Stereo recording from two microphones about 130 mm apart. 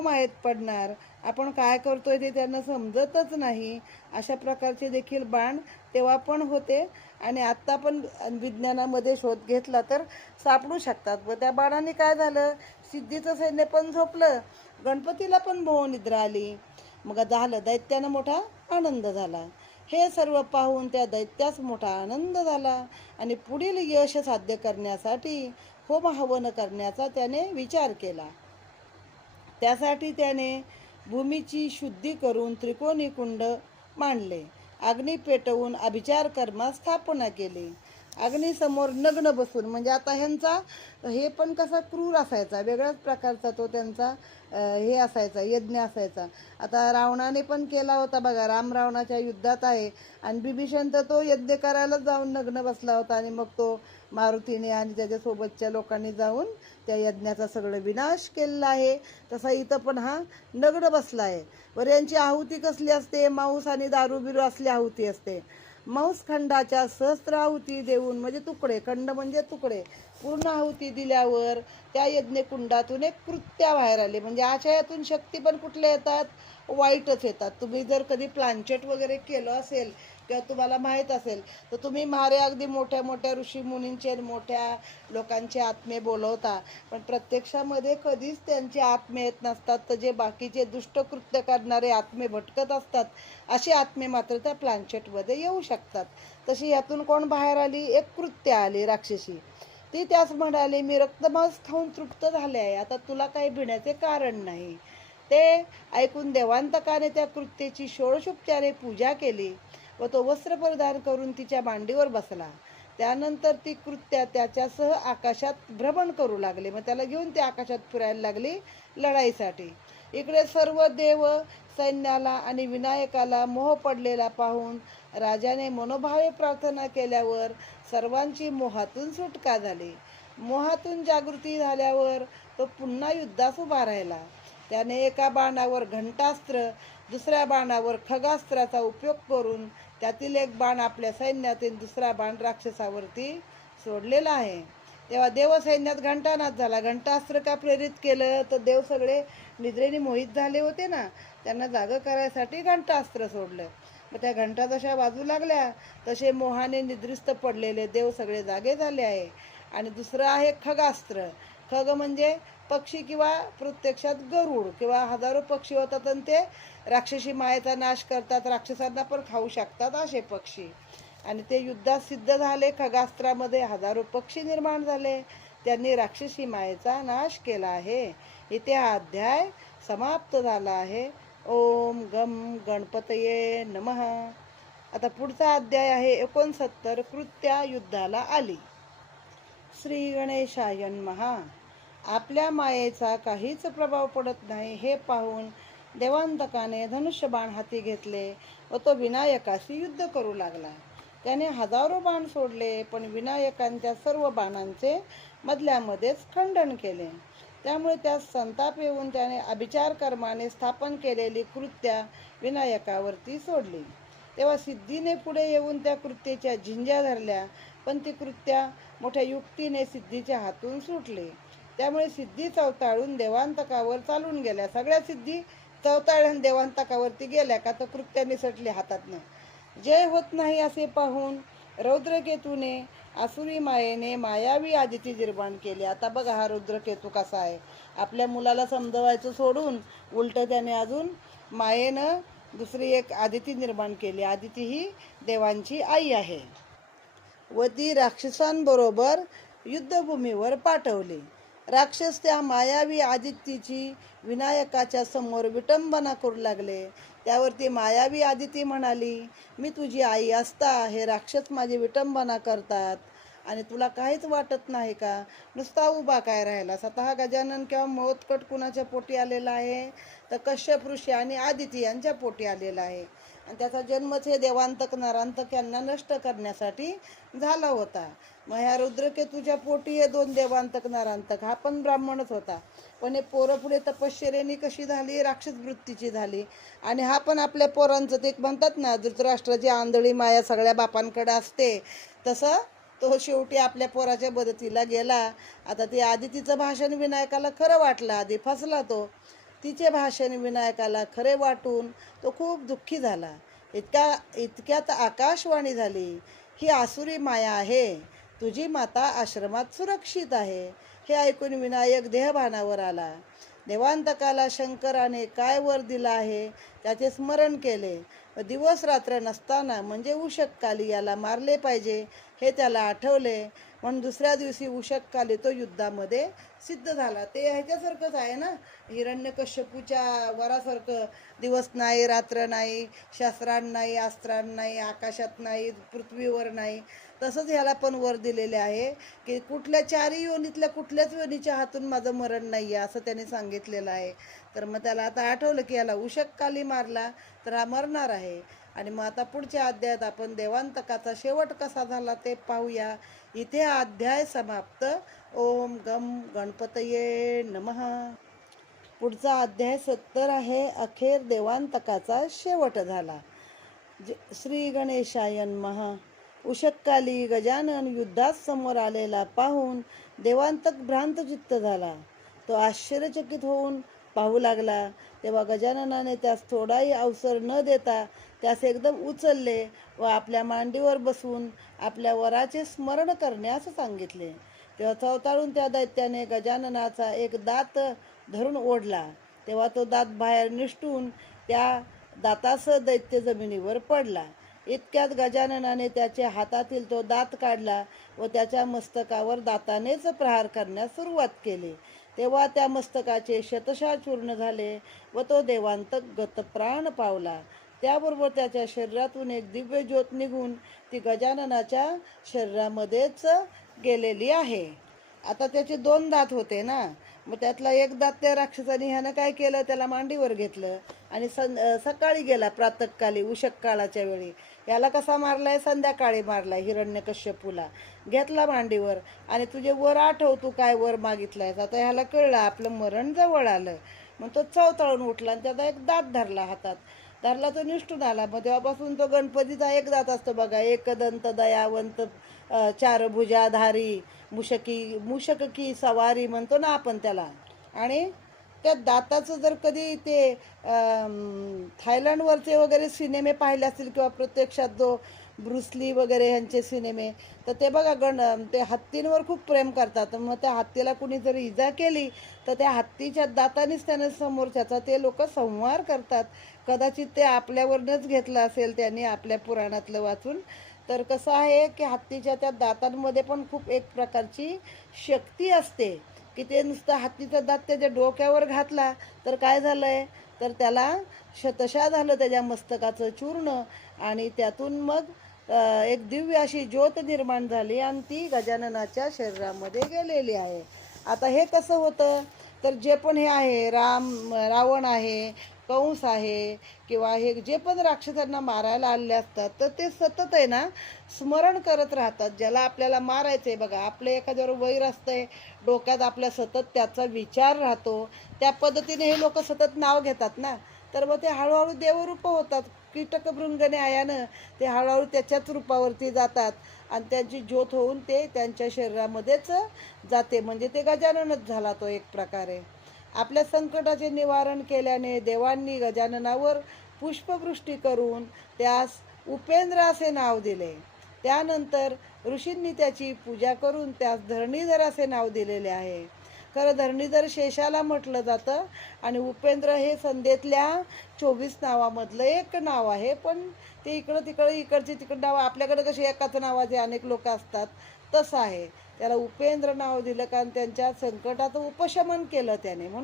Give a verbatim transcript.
मायेत पडणार, आपण काय करतोय ते त्यांना समजतच नाही, अशा प्रकारचे देखील बाण तेव्हा पण होते आणि आत्ता पण विज्ञानामध्ये शोध घेतला तर सापडू शकतात. व त्या बाणाने काय झालं, सिद्धीचं सैन्य पण झोपलं, गणपतीला पण भवनिद्रा आली. मग झालं, दैत्यानं मोठा आनंद झाला. हे सर्व पाहून त्या दैत्यास मोठा आनंद झाला आणि पुढील यश साध्य करण्यासाठी होम हवन करण्याचा त्याने विचार केला. त्यासाठी त्याने भूमीची शुद्धी करून त्रिकोणी कुंड मांडले, अग्नी पेटवून अभिचार कर्मास स्थापना केली. अग्नीसमोर नग्न बसून, म्हणजे आता ह्यांचा हे पण कसा क्रूर असायचा, वेगळ्याच प्रकारचा तो त्यांचा हे असायचा, यज्ञ असायचा. आता रावणाने पण केला होता बघा, राम रावणाच्या युद्धात आहे आणि बिभीषण तर तो यज्ञ करायलाच जाऊन नग्न बसला होता आणि मग तो मारुतीने आणि त्याच्यासोबतच्या लोकांनी जाऊन त्या यज्ञाचा सगळं विनाश केलेला आहे. तसा इथं पण हा नग्न बसला आहे. बरं, यांची आहुती कसली असते, मांस आणि दारू बिरू असली आहुती असते. मांस खंडाच्या सहस्त्र आहुती देऊन, म्हणजे तुकडे, खंड म्हणजे तुकडे, पूर्ण आहुती दिल्यावर त्या यज्ञकुंडातून एक कृत्या बाहेर आली. म्हणजे आशयातून शक्ती पण कुठल्या येतात, वाईटच येतात. तुम्ही जर कधी प्लांचेट वगैरे केलं असेल किंवा तुम्हाला माहीत असेल तर तुम्ही मारे अगदी मोठ्या मोठ्या ऋषी मुनींचे मोठ्या लोकांचे आत्मे बोलवता, पण प्रत्यक्षामध्ये कधीच त्यांचे आत्मे येत नसतात. तर जे बाकीचे दुष्टकृत्य करणारे आत्मे भटकत असतात, असे आत्मे मात्र त्या प्लांचेटमध्ये येऊ शकतात. तशी यातून कोण बाहेर आली, एक कृत्या आली राक्षसी. ती त्यास म्हणाली, मी रक्तमांस खाऊन तृप्त झाले आहे, आता तुला काही भिण्याचे कारण नाही. ते ऐकून देवांतकाने त्या कृत्येची षोडशोपचारे पूजा केली व तो वस्त्र परिधान करून तिच्या मांडीवर बसला. त्यानंतर ती कृत्या त्याच्यासह आकाशात भ्रमण करू लागले. मग त्याला घेऊन ती आकाशात फिरायला लागली लढाईसाठी. इकडे सर्व देव सैन्याला आणि विनायकाला मोह पडलेला पाहून राजाने मनोभावे प्रार्थना केल्यावर सर्वांची मोहातून सुटका झाली. मोहातून जागृती झाल्यावर तो पुन्हा युद्धास उभा राहिला. त्याने एका बाणावर घंटास्त्र, दुसऱ्या बाणावर खगास्त्राचा उपयोग करून त्यातील एक बाण आपल्या सैन्यातील दुसरा बाण राक्षसावरती सोडलेला आहे. तेव्हा देवसैन्यात घंटानाद झाला. घंटास्त्र का प्रेरित केलं तर देव सगळे निद्रेने मोहित झाले होते ना, त्यांना जागं करायसाठी घंटास्त्र सोडलं. मग त्या घंटा जशा वाजू लागल्या तसे मोहाने निद्रिस्त पडलेले देव सगळे जागे झाले आहे. आणि दुसरं आहे खगास्त्र. खग म्हणजे पक्षी किंवा प्रत्यक्षात गरुड किंवा हजारो पक्षी होतात आणि ते राक्षसी मायेचा नाश करतात, राक्षसांना पण खाऊ शकतात असे पक्षी. आणि ते युद्धात सिद्ध झाले. खगास्त्रामध्ये हजारो पक्षी निर्माण झाले, त्यांनी राक्षसी मायेचा नाश केला आहे. इथे हा अध्याय समाप्त झाला आहे. ओम गम गणपतये नमः. आता पुढचा अध्याय आहे एकोणसत्तर, कृत्या युद्धाला आली. श्री गणेशाय नमः. आपल्या मायेचा काहीच प्रभाव पडत नाही हे पाहून देवांतकाने धनुष्यबाण हाती घेतले व तो विनायकाशी युद्ध करू लागला. त्याने हजारो बाण सोडले, पण विनायकांच्या सर्व बाणांचे मधल्यामध्येच खंडन केले. त्यामुळे त्यास संताप येऊन त्याने अभिचार कर्माने स्थापन केलेली कृत्या विनायकावरती सोडली. तेव्हा सिद्धीने पुढे येऊन त्या कृत्येच्या झिंज्या धरल्या, पण ती कृत्या मोठ्या युक्तीने सिद्धीच्या हातून सुटली. त्यामुळे सिद्धी चवताळून देवांतकावर चालून गेल्या. सगळ्या सिद्धी चवताळून देवांतकावरती गेल्या का तर कृत्याने सटली हातातनं. जय होत नाही असे पाहून रौद्रकेतूने आसुरी मायेने मायावी आदिती निर्माण केली. आता बघा हा रुद्रकेतू कसा आहे. आपल्या मुलाला समजवायचं सोडून उलट त्याने अजून मायेनं दुसरी एक आदिती निर्माण केली. आदिती ही देवांची आई आहे व ती राक्षसांबरोबर युद्धभूमीवर पाठवली. राक्षस त्या मायावी आदितीची विनायकाच्या समोर विटंबना करू लागले. त्यावरती मायावी आदिती म्हणाली, मी तुझी आई असता हे राक्षस माझी विटंबना करतात आणि तुला काहीच वाटत नाही का? नुसता उभा काय राहिलास? आता हा गजानन किंवा मौतकट कुणाच्या पोटी आलेला आहे तर कश्यप ऋषी आणि आदिती यांच्या पोटी आलेला आहे. आणि त्याचा जन्मच हे देवांतक नरांतक यांना नष्ट करण्यासाठी झाला होता. मग ह्या रुद्रकेतूच्या पोटी हे दोन देवांतक नरांतक, हा पण ब्राह्मणच होता, पण हे पोरं पुढे तपश्चर्याने कशी झाली, राक्षस वृत्तीची झाली. आणि हा पण आपल्या पोरांचं ते म्हणतात ना, धृतराष्ट्राची आंधळी माया सगळ्या बापांकडे असते, तसं तो शेवटी आपल्या पोराच्या मदतीला गेला. आता ती आदितीचं भाषण विनायकाला खरं वाटलं, आधी फसला तो. तिचे भाषण विनायकाला खरे वाटून तो खूप दुःखी झाला. इतक्या इतक्यात आकाशवाणी झाली, ही आसुरी माया आहे, तुझी माता आश्रमात सुरक्षित आहे. हे ऐकून विनायक देहभानावर आला. देवांतकाला शंकराने काय वर दिला आहे त्याचे स्मरण केले. दिवस रात्र नसताना म्हणजे उषककाली याला मारले पाहिजे हे त्याला आठवले. म्हणून दुसऱ्या दिवशी उषककाली तो युद्धामध्ये सिद्ध झाला. ते ह्याच्यासारखंच आहे ना, हिरण्यकश्यपूच्या वरासारखं, दिवस नाही, रात्र नाही, शस्त्रां नाही, अस्त्रां नाही, आकाशात नाही, पृथ्वीवर नाही. तसंच ह्याला पण वर दिलेले आहे की कुठल्या चारही योनीतल्या कुठल्याच योनीच्या हातून माझं मरण नाही आहे असं त्याने सांगितलेलं आहे. तर मग त्याला आता आठवलं की याला उषककाली मारला तर हा मरणार आहे. आणि मग आता पुढच्या अध्यायात आपण देवांतकाचा शेवट कसा झाला ते पाहूया. इथे हा अध्याय समाप्त. ओम गम गणपतये नमः. पुढचा अध्याय सत्तर आहे. अखेर देवांतकाचा शेवट झाला. श्री गणेशाय नमः. उषककाली गजानन युद्धात समोर आलेला पाहून देवांतक भ्रांतचित्त झाला. तो आश्चर्यचकित होऊन पाहू लागला. तेव्हा गजाननाने त्यास थोडाही अवसर न देता त्यास एकदम उचलले व आपल्या मांडीवर बसून आपल्या वराचे स्मरण करण्यास सांगितले. तेव्हा चवताळून त्या दैत्याने गजाननाचा एक दात धरून ओढला. तेव्हा तो दात बाहेर निसटून त्या दातासह दैत्य जमिनीवर पडला. इतक्यात गजाननाने त्याच्या हातातील तो दात काढला व त्याच्या मस्तकावर दातानेच प्रहार करण्यास सुरुवात केली. तेव्हा त्या मस्तकाचे शतशः चूर्ण झाले व तो देवांतक गतप्राण पावला. त्याबरोबर त्याच्या शरीरातून एक दिव्य ज्योत निघून ती गजाननाच्या शरीरामध्येच गेलेली आहे. आता त्याचे दोन दात होते ना, मग त्यातला एक दात त्या राक्षसाने ह्यानं काय केलं, त्याला मांडीवर घेतलं आणि सं सकाळी गेला प्रातःकाली उषककाळाच्या वेळी. याला कसा मारलाय, संध्याकाळी मारलाय हिरण्यकश्यपूला. घेतला मांडीवर आणि तुझे वर आठव, तू काय वर मागितलाय. आता ह्याला कळलं आपलं मरण जवळ आलं. मग तो चवताळून उठला आणि त्याचा एक दात धरला, हातात धरला, तो निष्ठून आला. मग तेव्हापासून तो गणपतीचा एक दात असतो बघा, एकदंत दयावंत चार भुजाधारी मुशकी मुशक की सवारी म्हणतो ना आपण त्याला. आणि त्या दाताचं जर कधी ते थायलंडवरचे वगैरे सिनेमे पाहिले असतील किंवा प्रत्यक्षात जो ब्रुसली वगैरे ह्यांचे सिनेमे, तर ते बघा गण ते हत्तींवर खूप प्रेम करतात. मग त्या हत्तीला कुणी जर इजा केली तर त्या हत्तीच्या दातानेच त्याने समोरच्याचा ते लोक संहार करतात. कदाचित ते आपल्यावरनंच घेतलं असेल त्यांनी आपल्या पुराणातलं वाचून. तर कसं आहे की हत्तीच्या त्या दातांमध्ये पण खूप एक प्रकारची शक्ती असते की ते नुसतं हत्तीचा दात त्याच्या डोक्यावर घातला तर काय झालं आहे, तर त्याला शतशः झालं त्याच्या मस्तकाचं चूर्ण. आणि त्यातून मग एक दिव्य अशी ज्योत निर्माण झाली आणि ती गजाननाच्या शरीरामध्ये गेलेली आहे. आता हे कसं होतं, तर जे पण हे आहे राम रावण आहे, कंस आहे, किंवा हे जे पण राक्षसांना मारायला आलेले असतात तर ते सतत आहे ना स्मरण करत राहतात. ज्याला आपल्याला मारायचं आहे बघा, आपलं एखाद्यावर वैर असतंय, डोक्यात आपल्या सतत त्याचा विचार राहतो, त्या पद्धतीने हे लोक सतत नाव घेतात ना. तर मग ते हळूहळू देवरूप होतात. कीटकभृंगने आयानं ते हळूहळू त्याच्याच रूपावरती जातात आणि त्यांची ज्योत होऊन ते त्यांच्या शरीरामध्येच जाते. म्हणजे ते गजाननच झाला तो एक प्रकारे. आपल्या संकटाचे निवारण केल्याने देवांनी गजाननावर पुष्पवृष्टी करून त्यास उपेंद्र असे नाव दिले. त्यानंतर ऋषींनी त्याची पूजा करून त्यास धरणीधर असे नाव दिलेले आहे. खरं धरणीधर शेषाला म्हटलं जातं आणि उपेंद्र हे संध्येतल्या चोवीस नावामधलं एक नाव आहे. पण ते इकडं तिकडं इकडचे तिकडं नाव, आपल्याकडे कसे एकाच नावाचे अनेक लोक असतात तसं आहे. त्याला उपेंद्र नाव दिलं कारण त्यांच्या संकटाचं उपशमन केलं त्याने. म्हणून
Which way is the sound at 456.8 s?
50° left (ahead or behind).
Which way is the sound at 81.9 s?
40° left (ahead or behind).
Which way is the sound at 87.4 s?
90° left.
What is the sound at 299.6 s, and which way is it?
Speech, 45° left (ahead or behind).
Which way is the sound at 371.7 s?
40° left (ahead or behind).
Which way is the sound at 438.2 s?
75° left (ahead or behind).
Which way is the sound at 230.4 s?
50° left (ahead or behind).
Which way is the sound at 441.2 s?
50° left (ahead or behind).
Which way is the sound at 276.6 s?
60° left (ahead or behind).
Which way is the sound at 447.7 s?
50° left (ahead or behind).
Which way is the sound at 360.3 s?
55° left (ahead or behind).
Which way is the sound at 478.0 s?
75° left (ahead or behind).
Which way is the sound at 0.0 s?
75° left (ahead or behind).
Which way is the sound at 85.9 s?
35° left (ahead or behind).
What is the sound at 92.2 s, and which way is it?
A woman's voice, 50° left (ahead or behind).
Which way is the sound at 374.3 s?
35° left (ahead or behind).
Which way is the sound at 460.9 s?
50° left (ahead or behind).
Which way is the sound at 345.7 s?
70° left (ahead or behind).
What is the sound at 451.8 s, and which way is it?
A man's voice, 50° left (ahead or behind).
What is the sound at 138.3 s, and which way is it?
A woman's voice, 55° left (ahead or behind).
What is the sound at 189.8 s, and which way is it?
Speech, 50° left (ahead or behind).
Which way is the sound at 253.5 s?
45° left (ahead or behind).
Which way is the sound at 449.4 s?
65° left (ahead or behind).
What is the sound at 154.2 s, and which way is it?
A woman's voice, 90° left.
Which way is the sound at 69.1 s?
20° left (ahead or behind).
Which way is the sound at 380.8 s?
55° left (ahead or behind).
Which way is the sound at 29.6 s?
50° left (ahead or behind).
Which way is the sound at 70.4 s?
45° left (ahead or behind).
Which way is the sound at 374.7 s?
50° left (ahead or behind).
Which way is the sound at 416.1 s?
65° left (ahead or behind).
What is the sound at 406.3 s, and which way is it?
Speech, 50° left (ahead or behind).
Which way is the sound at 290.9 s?
40° left (ahead or behind).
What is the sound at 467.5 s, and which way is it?
Speech, 90° left.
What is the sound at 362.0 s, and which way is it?
A woman's voice, 50° left (ahead or behind).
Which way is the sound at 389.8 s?
60° left (ahead or behind).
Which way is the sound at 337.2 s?
65° left (ahead or behind).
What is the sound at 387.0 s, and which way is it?
A woman's voice, 35° left (ahead or behind).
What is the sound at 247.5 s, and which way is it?
A woman's voice, 45° left (ahead or behind).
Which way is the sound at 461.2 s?
70° left (ahead or behind).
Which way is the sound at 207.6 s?
50° left (ahead or behind).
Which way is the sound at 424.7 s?
60° left (ahead or behind).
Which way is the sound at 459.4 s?
45° left (ahead or behind).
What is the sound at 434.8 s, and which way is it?
A woman's voice, 50° left (ahead or behind).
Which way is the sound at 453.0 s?
50° left (ahead or behind).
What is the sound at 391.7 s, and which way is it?
A woman's voice, 55° left (ahead or behind).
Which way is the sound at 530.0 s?
55° left (ahead or behind).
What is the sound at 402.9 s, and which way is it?
Speech, 55° left (ahead or behind).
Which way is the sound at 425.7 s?
45° left (ahead or behind).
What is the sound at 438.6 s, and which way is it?
A man's voice, 60° left (ahead or behind).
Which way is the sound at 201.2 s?
55° left (ahead or behind).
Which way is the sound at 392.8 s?
40° left (ahead or behind).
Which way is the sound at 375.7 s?
40° left (ahead or behind).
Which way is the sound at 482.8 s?
40° left (ahead or behind).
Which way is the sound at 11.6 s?
15° left (ahead or behind).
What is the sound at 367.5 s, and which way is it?
A woman's voice, 40° left (ahead or behind).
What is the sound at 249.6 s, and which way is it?
A woman's voice, 50° left (ahead or behind).